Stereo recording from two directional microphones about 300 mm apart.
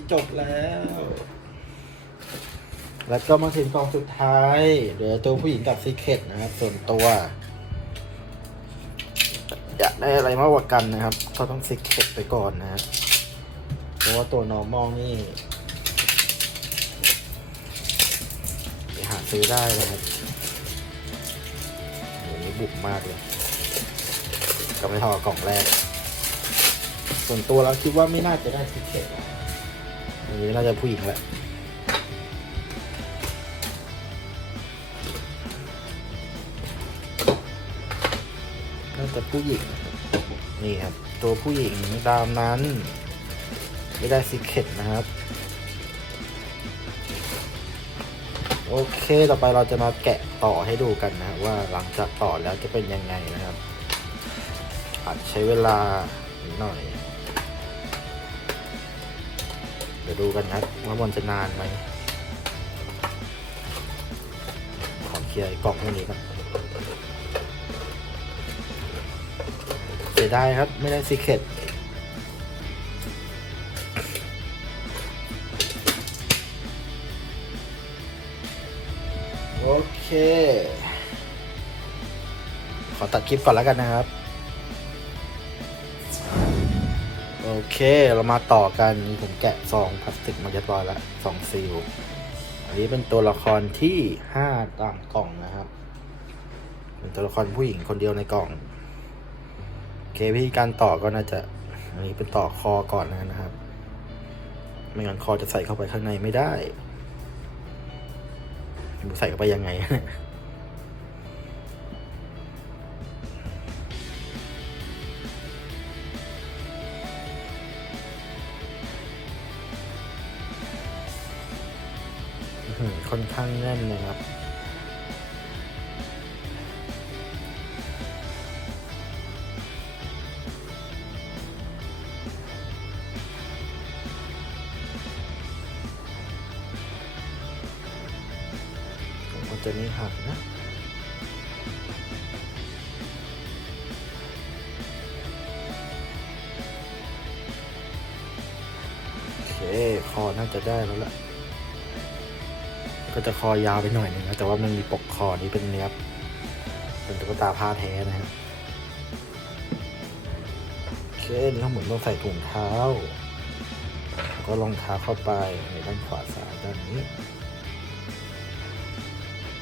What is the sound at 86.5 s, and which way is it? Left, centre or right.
Music, centre.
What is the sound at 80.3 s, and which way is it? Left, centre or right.
Speech, centre.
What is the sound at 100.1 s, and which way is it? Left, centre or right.
Speech, centre.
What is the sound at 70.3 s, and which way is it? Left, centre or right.
Speech, centre.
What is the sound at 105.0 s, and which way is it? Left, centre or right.
Speech, centre.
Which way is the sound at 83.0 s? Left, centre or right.
Centre.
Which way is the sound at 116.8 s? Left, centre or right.
Centre.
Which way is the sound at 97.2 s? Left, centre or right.
Centre.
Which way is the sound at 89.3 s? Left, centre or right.
Centre.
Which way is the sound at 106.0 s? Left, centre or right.
Centre.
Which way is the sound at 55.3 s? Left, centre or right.
Centre.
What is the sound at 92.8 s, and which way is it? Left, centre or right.
Speech, centre.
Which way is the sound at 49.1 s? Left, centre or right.
Centre.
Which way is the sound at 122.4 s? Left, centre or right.
Centre.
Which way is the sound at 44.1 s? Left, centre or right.
Centre.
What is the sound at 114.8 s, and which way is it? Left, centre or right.
Music, centre.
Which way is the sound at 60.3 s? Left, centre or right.
Centre.